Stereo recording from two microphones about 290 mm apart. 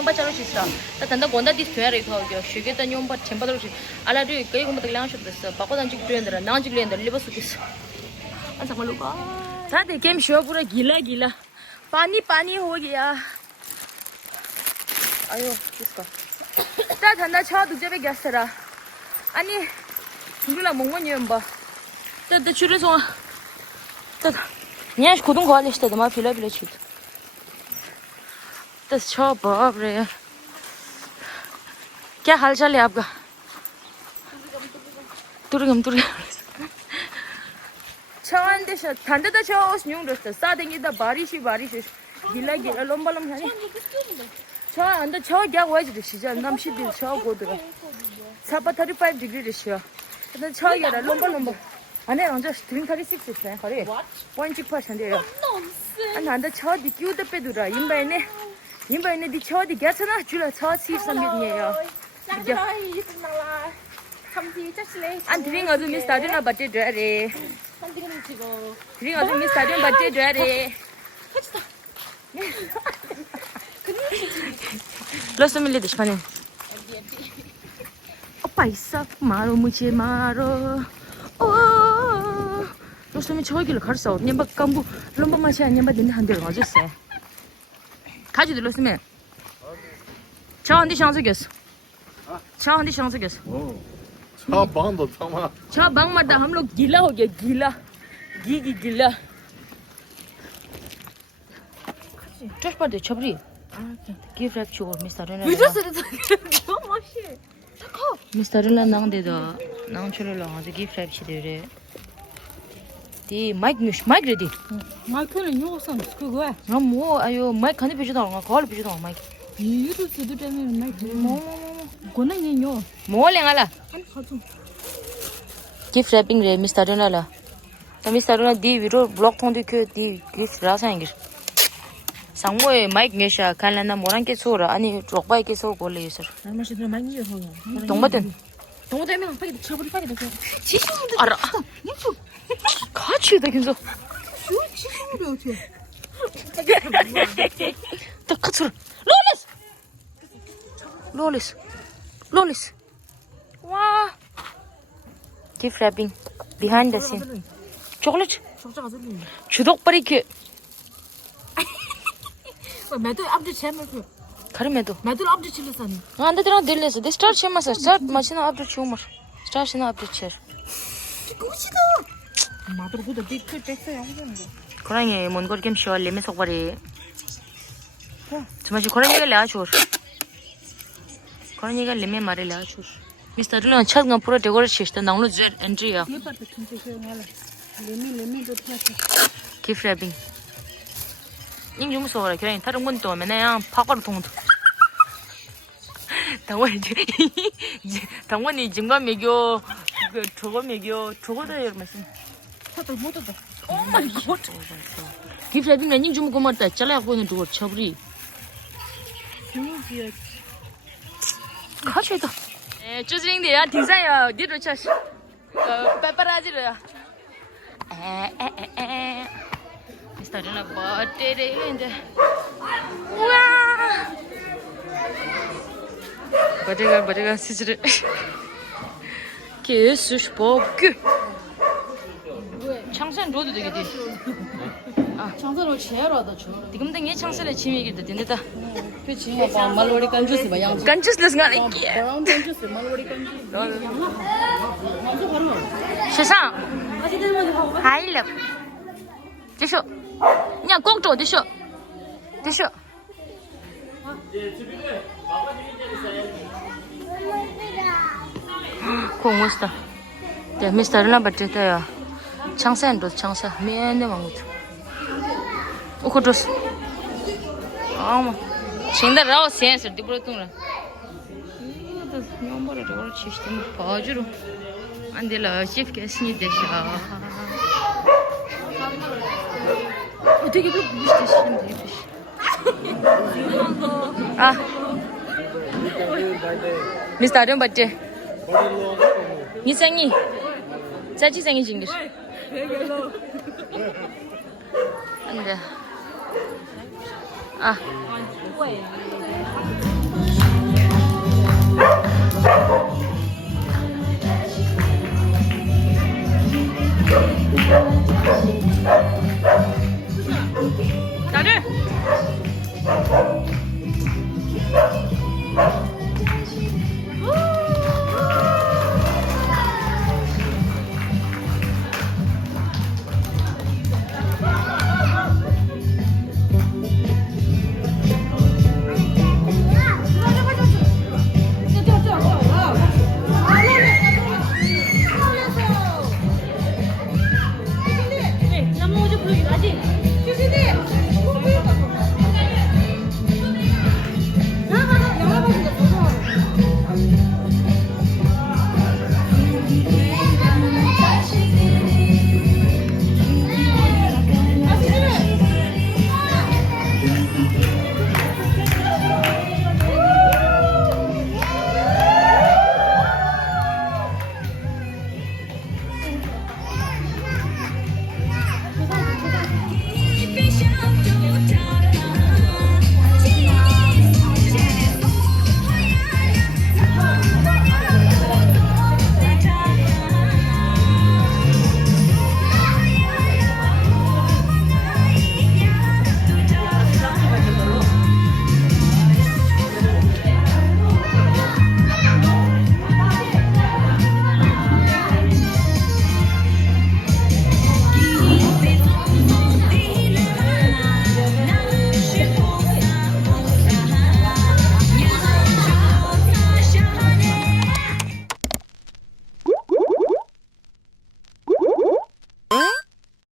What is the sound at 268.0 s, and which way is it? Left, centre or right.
A child's voice, centre.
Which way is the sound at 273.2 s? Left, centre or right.
Centre.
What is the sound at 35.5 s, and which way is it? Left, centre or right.
Speech, centre.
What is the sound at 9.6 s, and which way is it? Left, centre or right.
Speech, centre.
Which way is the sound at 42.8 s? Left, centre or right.
Centre.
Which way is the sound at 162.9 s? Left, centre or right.
Centre.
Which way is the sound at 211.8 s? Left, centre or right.
Centre.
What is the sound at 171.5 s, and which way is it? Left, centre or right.
Music, centre.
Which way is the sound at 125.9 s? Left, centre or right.
Centre.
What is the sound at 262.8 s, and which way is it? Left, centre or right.
A woman's voice, centre.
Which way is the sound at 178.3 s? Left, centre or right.
Centre.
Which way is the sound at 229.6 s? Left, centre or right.
Centre.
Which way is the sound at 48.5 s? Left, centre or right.
Centre.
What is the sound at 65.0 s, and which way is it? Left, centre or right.
Speech, centre.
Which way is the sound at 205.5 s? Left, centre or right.
Centre.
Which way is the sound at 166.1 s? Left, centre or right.
Centre.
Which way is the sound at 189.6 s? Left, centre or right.
Centre.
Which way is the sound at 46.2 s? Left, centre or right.
Centre.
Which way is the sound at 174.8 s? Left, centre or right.
Centre.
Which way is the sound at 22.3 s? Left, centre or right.
Right.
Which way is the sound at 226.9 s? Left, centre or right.
Centre.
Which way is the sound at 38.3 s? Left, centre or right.
Centre.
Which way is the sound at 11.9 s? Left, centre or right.
Centre.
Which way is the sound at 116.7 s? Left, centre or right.
Centre.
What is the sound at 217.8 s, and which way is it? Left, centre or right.
Speech, centre.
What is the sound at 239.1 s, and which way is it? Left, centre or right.
A woman's voice, right.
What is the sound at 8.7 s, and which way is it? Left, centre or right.
Speech, centre.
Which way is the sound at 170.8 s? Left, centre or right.
Right.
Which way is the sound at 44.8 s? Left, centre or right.
Centre.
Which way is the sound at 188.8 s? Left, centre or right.
Centre.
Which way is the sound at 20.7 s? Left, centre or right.
Centre.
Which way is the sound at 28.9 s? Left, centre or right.
Centre.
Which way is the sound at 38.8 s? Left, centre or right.
Centre.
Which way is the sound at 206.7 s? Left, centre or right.
Centre.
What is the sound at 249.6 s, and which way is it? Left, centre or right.
Speech, centre.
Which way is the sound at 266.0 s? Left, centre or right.
Centre.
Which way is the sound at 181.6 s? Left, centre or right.
Centre.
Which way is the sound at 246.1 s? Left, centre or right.
Centre.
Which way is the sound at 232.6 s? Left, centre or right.
Centre.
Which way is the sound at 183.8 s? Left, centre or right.
Centre.